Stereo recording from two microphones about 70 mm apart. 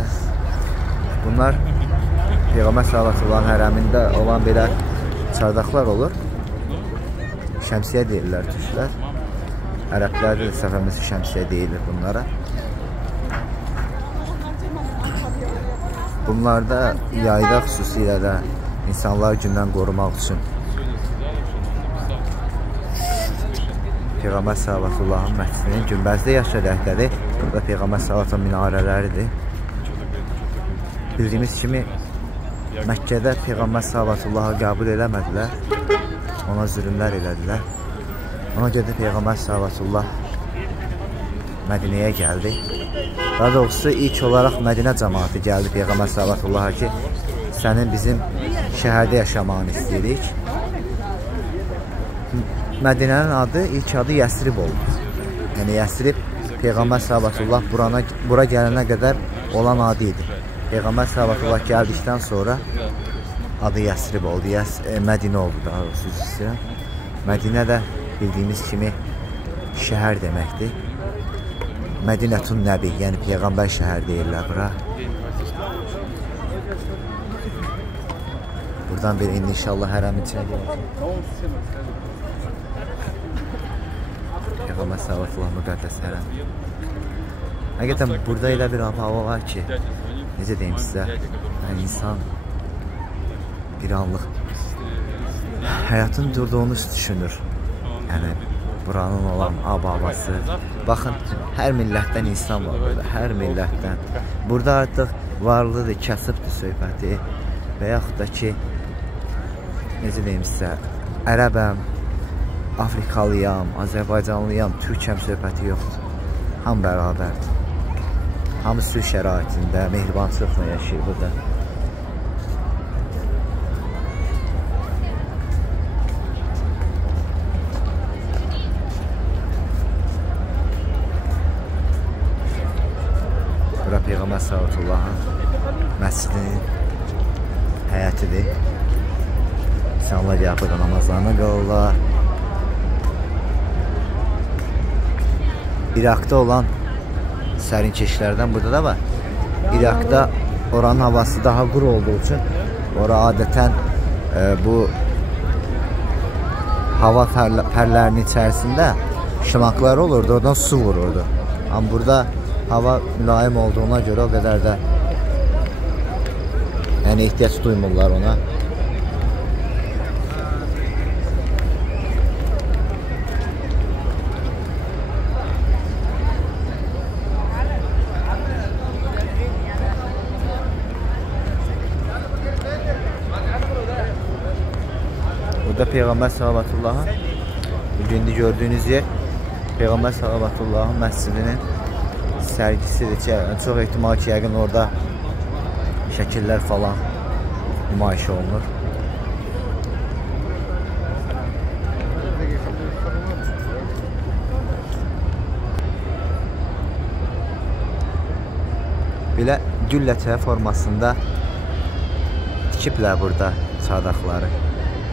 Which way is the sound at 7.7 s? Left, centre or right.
Right.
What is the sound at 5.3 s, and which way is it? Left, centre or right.
Speech, right.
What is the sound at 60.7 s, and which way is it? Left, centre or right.
Speech, right.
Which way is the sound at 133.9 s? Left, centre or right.
Centre.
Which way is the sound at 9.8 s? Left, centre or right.
Right.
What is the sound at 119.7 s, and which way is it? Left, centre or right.
Speech, right.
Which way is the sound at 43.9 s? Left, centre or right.
Right.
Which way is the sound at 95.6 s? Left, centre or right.
Right.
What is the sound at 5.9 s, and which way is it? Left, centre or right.
Speech, right.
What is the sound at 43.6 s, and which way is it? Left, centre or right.
Speech, right.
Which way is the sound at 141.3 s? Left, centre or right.
Right.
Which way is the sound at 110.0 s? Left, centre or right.
Right.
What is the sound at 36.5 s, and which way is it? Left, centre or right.
Speech, right.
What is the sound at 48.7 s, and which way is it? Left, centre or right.
Speech, right.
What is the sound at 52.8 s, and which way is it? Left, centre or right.
Speech, right.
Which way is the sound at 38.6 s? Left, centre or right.
Right.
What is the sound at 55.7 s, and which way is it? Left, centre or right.
Speech, right.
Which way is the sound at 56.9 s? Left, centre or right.
Right.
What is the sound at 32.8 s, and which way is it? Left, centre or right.
Speech, right.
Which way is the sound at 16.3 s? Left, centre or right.
Right.